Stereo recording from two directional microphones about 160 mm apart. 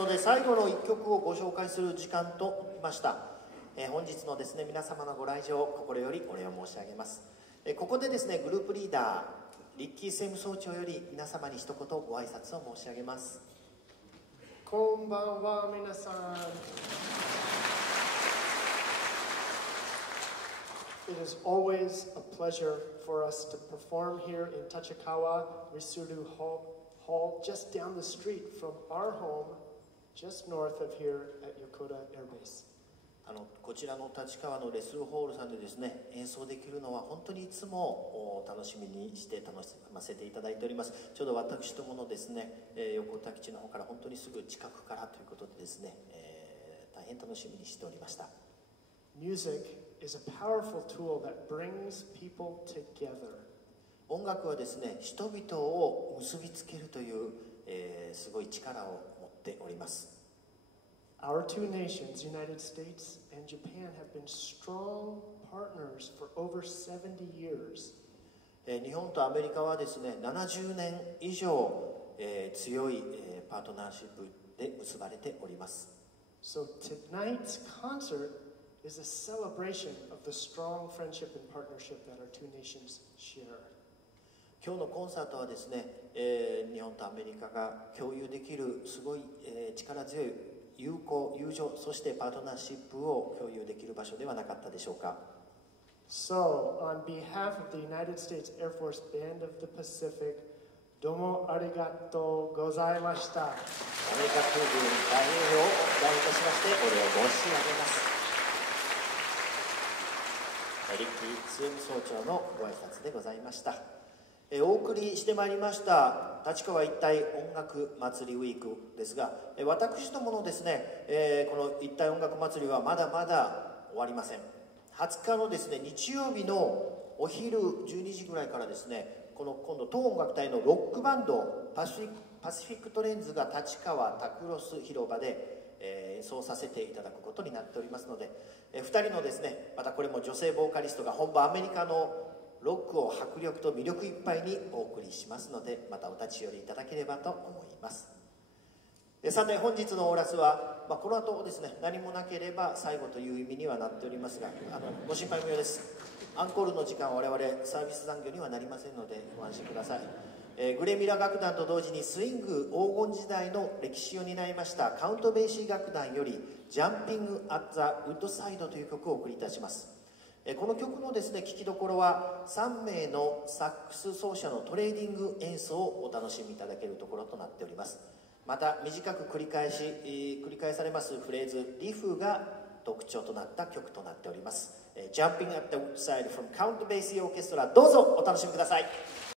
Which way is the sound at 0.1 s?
50° left (ahead or behind).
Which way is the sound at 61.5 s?
50° left (ahead or behind).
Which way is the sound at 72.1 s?
45° left (ahead or behind).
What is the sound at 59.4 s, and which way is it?
A man's voice, 50° left (ahead or behind).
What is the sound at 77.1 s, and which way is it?
A man's voice, 45° left (ahead or behind).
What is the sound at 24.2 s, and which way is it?
A man's voice, 45° left (ahead or behind).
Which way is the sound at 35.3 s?
50° left (ahead or behind).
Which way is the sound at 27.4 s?
50° left (ahead or behind).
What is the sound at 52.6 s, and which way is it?
A man's voice, 50° left (ahead or behind).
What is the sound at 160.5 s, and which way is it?
A man's voice, 45° left (ahead or behind).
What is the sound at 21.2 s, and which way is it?
A woman's voice, 50° left (ahead or behind).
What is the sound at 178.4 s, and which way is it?
A man's voice, 50° left (ahead or behind).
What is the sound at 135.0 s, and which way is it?
A man's voice, 30° left (ahead or behind).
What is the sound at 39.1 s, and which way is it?
A man's voice, 50° left (ahead or behind).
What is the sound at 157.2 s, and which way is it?
A man's voice, 45° left (ahead or behind).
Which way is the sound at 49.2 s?
50° left (ahead or behind).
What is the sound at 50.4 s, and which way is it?
Speech, 25° left (ahead or behind).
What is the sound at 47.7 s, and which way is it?
Speech, 50° left (ahead or behind).